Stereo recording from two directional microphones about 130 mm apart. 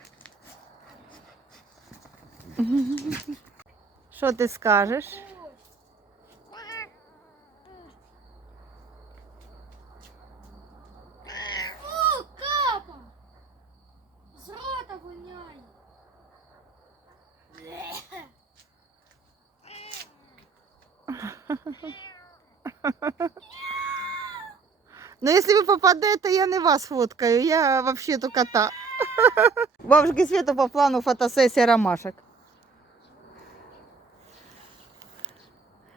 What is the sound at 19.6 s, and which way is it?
Owl, 55° left (ahead or behind).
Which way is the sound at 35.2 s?
45° right (ahead or behind).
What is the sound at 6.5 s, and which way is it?
Cat, 30° left (ahead or behind).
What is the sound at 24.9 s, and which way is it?
A woman's voice, 20° right (ahead or behind).